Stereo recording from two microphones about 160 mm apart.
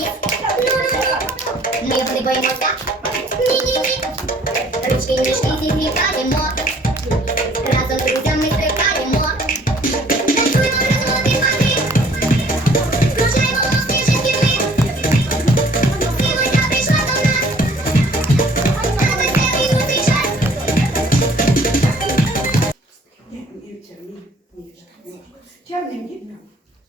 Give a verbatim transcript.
Ми прибоїмося. Ні-ні-ні. Ручки ніжки зігріваємо. Разом з друзями стрибаємо. Танцюємо разом один пати. Кружаємо мов сніжинки ми. Сімонька прийшла до нас. На веселий зустрічай. Темним дітям.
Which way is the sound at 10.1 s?
60° left (ahead or behind).